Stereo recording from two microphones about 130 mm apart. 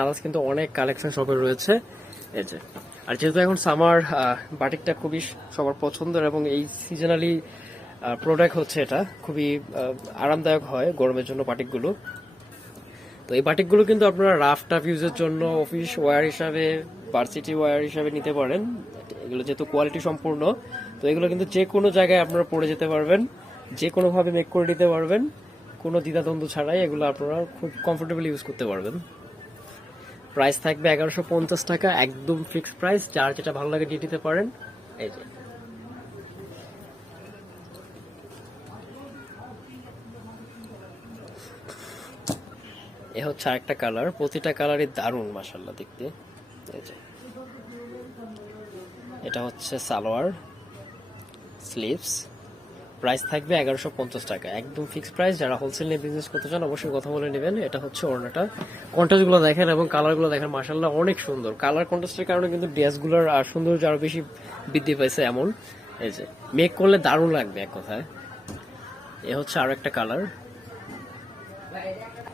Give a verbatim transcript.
কিন্তু অনেক কালেকশন শপে রয়েছে এই যে। আর যেহেতু এখন সামার, বাটিকটা খুবই সবার পছন্দের এবং এই সিজনালি প্রোডাক্ট হচ্ছে, এটা খুবই আরামদায়ক হয় গরমের জন্য বাটিকগুলো। তো এই বাটিকগুলো কিন্তু আপনারা রাফ টাফ ইউজের জন্য অফিস ওয়্যার হিসাবে, ভার্সিটি ওয়্যার হিসাবে নিতে পারেন। এগুলো যেহেতু কোয়ালিটি সম্পূর্ণ, তো এগুলো কিন্তু যে কোনো জায়গায় আপনারা পরে যেতে পারবেন, যে কোনোভাবে মেক করে নিতে পারবেন, কোনো দ্বিধাদ্বন্দ্ব ছাড়াই এগুলো আপনারা খুব কমফোর্টেবলি ইউজ করতে পারবেন। প্রাইস থাকবে এগারোশো পঞ্চাশ টাকা, একদম ফিক্সড প্রাইস। যার যেটা ভালো লাগে দিয়ে দিতে পারেন। এই যে এ হচ্ছে আরেকটা কালার, প্রতিটা কালারই দারুণ মাশাআল্লাহ দেখতে। এই যে এটা হচ্ছে সালোয়ার স্লিভস, প্রাইস থাকবে এগারোশো পঞ্চাশ টাকা, একদম ফিক্সড প্রাইস। যারা হোলসেল নিয়ে বিজনেস করতে চান অবশ্যই কথা বলে নেবেন। এটা হচ্ছে ওড়নাটা, কন্ট্রাস্ট গুলো দেখেন এবং কালার গুলো দেখেন মাশাআল্লাহ অনেক সুন্দর। কালার কন্ট্রাস্টের কারণে কিন্তু ড্রেস গুলোর সৌন্দর্য আরো বেশি বৃদ্ধি পাইছে এমন। এই যে মেক করলে দারুণ লাগবে এক কথায়। এ হচ্ছে আরো একটা কালার,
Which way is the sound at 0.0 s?
10° right (ahead or behind).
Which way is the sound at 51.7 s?
Centre (ahead or behind).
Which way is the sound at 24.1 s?
20° right (ahead or behind).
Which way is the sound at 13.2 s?
Centre (ahead or behind).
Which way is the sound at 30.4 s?
5° right (ahead or behind).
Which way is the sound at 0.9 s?
30° right (ahead or behind).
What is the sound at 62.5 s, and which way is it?
Speech, 20° right (ahead or behind).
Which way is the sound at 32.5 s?
15° right (ahead or behind).